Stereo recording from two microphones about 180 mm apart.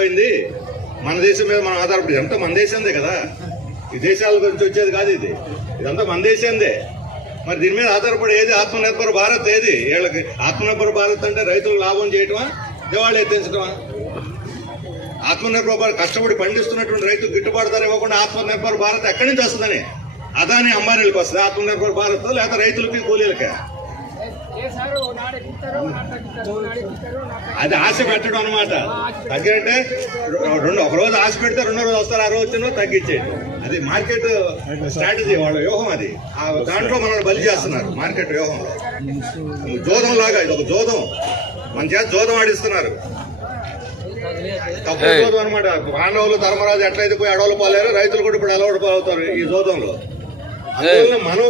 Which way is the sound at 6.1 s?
45° right (ahead or behind).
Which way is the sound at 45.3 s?
70° right (ahead or behind).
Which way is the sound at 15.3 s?
35° right (ahead or behind).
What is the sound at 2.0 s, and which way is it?
A man's voice, 55° right (ahead or behind).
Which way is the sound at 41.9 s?
70° right (ahead or behind).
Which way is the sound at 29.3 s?
45° right (ahead or behind).